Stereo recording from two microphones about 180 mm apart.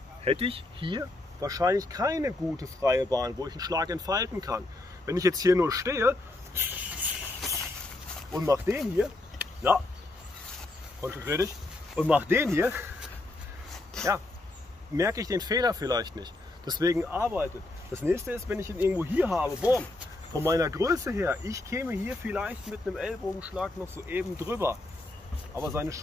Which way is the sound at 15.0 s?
20° right (ahead or behind).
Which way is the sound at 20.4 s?
20° right (ahead or behind).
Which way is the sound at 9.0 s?
10° right (ahead or behind).